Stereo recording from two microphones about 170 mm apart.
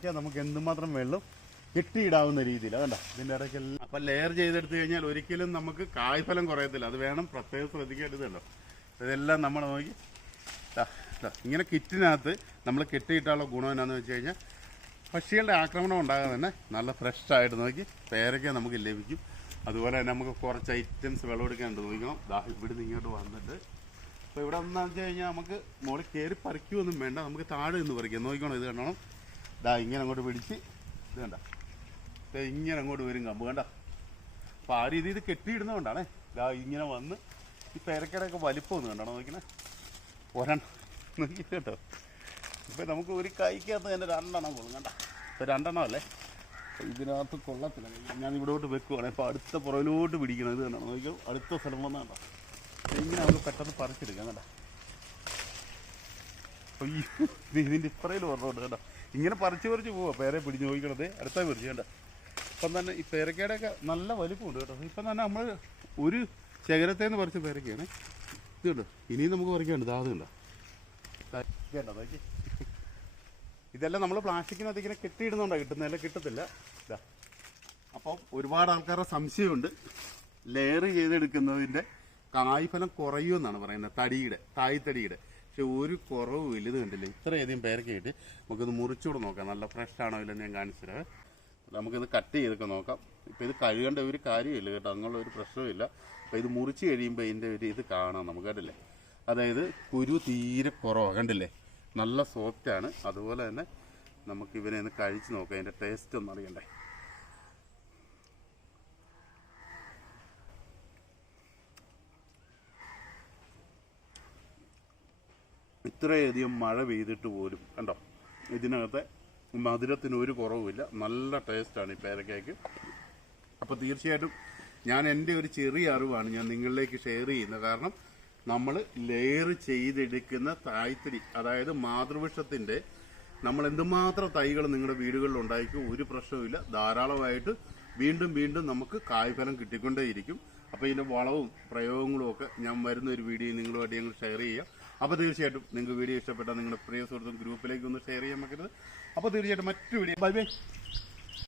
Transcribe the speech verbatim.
നമുക്ക് എന്തുമാത്രം വെള്ളം കെട്ടിയിടാവുന്ന രീതിയിൽ അതല്ല ഇതിന്റെ ഇടയ്ക്കെല്ലാം. അപ്പൊ ലെയർ ചെയ്തെടുത്തു കഴിഞ്ഞാൽ ഒരിക്കലും നമുക്ക് കായ്ഫലം കുറയത്തില്ല. അത് വേണം പ്രത്യേകം ശ്രദ്ധിക്കേണ്ടതല്ലോ. ഇതെല്ലാം നമ്മൾ നോക്കി ഇങ്ങനെ കിറ്റിനകത്ത് നമ്മൾ കെട്ടിയിട്ടാനുള്ള ഗുണം എന്നാന്ന് വെച്ച് കഴിഞ്ഞാൽ പക്ഷികളുടെ ആക്രമണം ഉണ്ടാകാതെ തന്നെ നല്ല ഫ്രഷ് ആയിട്ട് നോക്കി പേരയ്ക്ക നമുക്ക് ലഭിക്കും. അതുപോലെ തന്നെ നമുക്ക് കുറച്ച് ഐറ്റംസ് വെള്ളം എടുക്കാനുണ്ട്. നോക്കണം ദാ ഇവിടുന്ന് ഇങ്ങോട്ട് വന്നിട്ട് അപ്പോൾ ഇവിടെ എന്താണെന്ന് വെച്ച് കഴിഞ്ഞാൽ നമുക്ക് മുകളിൽ കയറി പറിക്കുകയൊന്നും വേണ്ട, നമുക്ക് താഴെ നിന്ന് പറിക്കാം. നോക്കണം ഇത് കണ്ടോണം, ദാ ഇങ്ങനെ അങ്ങോട്ട് പിടിച്ച് ഇത് കണ്ട ഇങ്ങനെ അങ്ങോട്ട് വരും കമ്പ് കണ്ട. അപ്പോൾ ആ രീതി ഇത് കെട്ടിയിടുന്നതുകൊണ്ടാണേ ദാ ഇങ്ങനെ വന്ന് ഈ പേരക്കടയൊക്കെ വലിപ്പമൊന്നും കണ്ടോ നോക്കണേ ഒരെണ്ണം നോക്കി കേട്ടോ. ഇപ്പം നമുക്ക് ഒരു കൈക്കകത്ത് തന്നെ രണ്ടെണ്ണം കൊള്ളും കണ്ട. ഇപ്പോൾ രണ്ടെണ്ണം അല്ലേ ഇതിനകത്ത് കൊള്ളത്തില്ല. ഞാൻ ഇവിടോട്ട് വെക്കുവാണ്. ഇപ്പോൾ അടുത്ത പുറകിലോട്ട് പിടിക്കണം. ഇത് കണ്ടോ നോക്കിയോ, അടുത്ത സ്ഥലം വന്നാൽ കണ്ടോ ഇങ്ങനെ നമുക്ക് പെട്ടെന്ന് പറിച്ചെടുക്കാം കണ്ട. അയ്യോ ഇതിൻ്റെ ഇപ്പറയിൽ പറഞ്ഞോണ്ട് കേട്ടോ ഇങ്ങനെ പറിച്ച് പറിച്ച് പോവാം. പേരെ പിടിച്ച് നോക്കണത് അടുത്ത പിടിച്ച് കണ്ട. ഇപ്പം തന്നെ ഈ പേരക്കയുടെയൊക്കെ നല്ല വലിപ്പമുണ്ട് കേട്ടോ. ഇപ്പം തന്നെ നമ്മൾ ഒരു ശേഖരത്തേന്ന് പറിച്ച പേരക്കയാണ് ഇത് കണ്ടോ. ഇനിയും നമുക്ക് പറിക്കാനുണ്ട്. ദാ അത് കണ്ടോ കേട്ടോ നോക്കി. ഇതെല്ലാം നമ്മൾ പ്ലാസ്റ്റിക്കിനകത്ത് ഇങ്ങനെ കെട്ടിയിടുന്നുണ്ടാണ് കിട്ടുന്നതല്ല കിട്ടത്തില്ല. ഇതാ അപ്പം ഒരുപാട് ആൾക്കാരുടെ സംശയമുണ്ട് ലെയർ ചെയ്തെടുക്കുന്നതിൻ്റെ കായ്ഫലം കുറയുമെന്നാണ് പറയുന്നത്. തടിയുടെ തായ്തടിയുടെ പക്ഷെ ഒരു കുറവും ഇല്ല. ഇത് കണ്ടില്ലേ ഇത്രയധികം പേരക്കയായിട്ട് നമുക്കിത് മുറിച്ചുകൂടെ നോക്കാം. നല്ല ഫ്രഷ് ആണോ ഇല്ലെന്ന് ഞാൻ കാണിച്ചു തരാം. നമുക്കിത് കട്ട് ചെയ്തൊക്കെ നോക്കാം. ഇപ്പം ഇത് കഴുകേണ്ട ഒരു കാര്യമില്ല കേട്ടോ, അങ്ങനെയുള്ള ഒരു പ്രശ്നമില്ല. അപ്പോൾ ഇത് മുറിച്ച് കഴിയുമ്പോൾ ഇതിൻ്റെ ഒരു ഇത് കാണാം നമുക്ക് കണ്ടില്ലേ. അതായത് കുരു തീരെ കുറവാണ് കണ്ടില്ലേ, നല്ല സോഫ്റ്റാണ്. അതുപോലെ തന്നെ നമുക്ക് ഇവനെ ഒന്ന് കഴിച്ച് നോക്കാം, അതിൻ്റെ ടേസ്റ്റ് ഒന്നും അറിയണ്ടേ. ഇത്രയധികം മഴ പെയ്തിട്ട് പോലും കണ്ടോ ഇതിനകത്തെ മധുരത്തിന് ഒരു കുറവുമില്ല. നല്ല ടേസ്റ്റാണ് ഈ പേരക്കയ്ക്ക്. അപ്പോൾ തീർച്ചയായിട്ടും ഞാൻ എൻ്റെ ഒരു ചെറിയ അറിവാണ് ഞാൻ നിങ്ങളിലേക്ക് ഷെയർ ചെയ്യുന്നത്. കാരണം നമ്മൾ ലെയർ ചെയ്തെടുക്കുന്ന തായ്തടി അതായത് മാതൃവൃക്ഷത്തിൻ്റെ നമ്മൾ എന്തുമാത്രം തൈകൾ നിങ്ങളുടെ വീടുകളിൽ ഉണ്ടായിരിക്കും ഒരു പ്രശ്നവുമില്ല. ധാരാളമായിട്ട് വീണ്ടും വീണ്ടും നമുക്ക് കായ്ഫലം കിട്ടിക്കൊണ്ടേയിരിക്കും. അപ്പോൾ ഇതിൻ്റെ വളവും പ്രയോഗങ്ങളും ഒക്കെ ഞാൻ വരുന്ന ഒരു വീഡിയോ നിങ്ങളുമായിട്ട് ഞങ്ങൾ ഷെയർ ചെയ്യാം. അപ്പോൾ തീർച്ചയായിട്ടും നിങ്ങൾക്ക് വീഡിയോ ഇഷ്ടപ്പെട്ടാൽ നിങ്ങളുടെ പ്രിയ സുഹൃത്തും ഗ്രൂപ്പിലേക്ക് ഒന്ന് ഷെയർ ചെയ്യാൻ പറ്റരുത്. അപ്പോൾ തീർച്ചയായിട്ടും മറ്റു വീഡിയോ ബൈ ബൈ.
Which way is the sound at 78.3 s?
20° right (ahead or behind).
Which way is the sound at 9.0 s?
Centre (ahead or behind).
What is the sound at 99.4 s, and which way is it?
Speech, 30° right (ahead or behind).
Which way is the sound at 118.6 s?
20° right (ahead or behind).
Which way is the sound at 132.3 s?
15° right (ahead or behind).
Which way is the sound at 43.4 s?
Centre (ahead or behind).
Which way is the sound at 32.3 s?
Centre (ahead or behind).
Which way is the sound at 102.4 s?
5° right (ahead or behind).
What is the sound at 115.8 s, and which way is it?
Speech, 20° right (ahead or behind).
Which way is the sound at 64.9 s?
10° right (ahead or behind).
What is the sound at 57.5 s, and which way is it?
Speech, 5° right (ahead or behind).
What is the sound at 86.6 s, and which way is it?
A man's voice, 20° right (ahead or behind).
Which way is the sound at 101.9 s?
35° right (ahead or behind).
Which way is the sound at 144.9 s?
20° right (ahead or behind).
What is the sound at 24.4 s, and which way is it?
A man's voice, 10° right (ahead or behind).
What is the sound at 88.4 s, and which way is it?
Speech, 25° right (ahead or behind).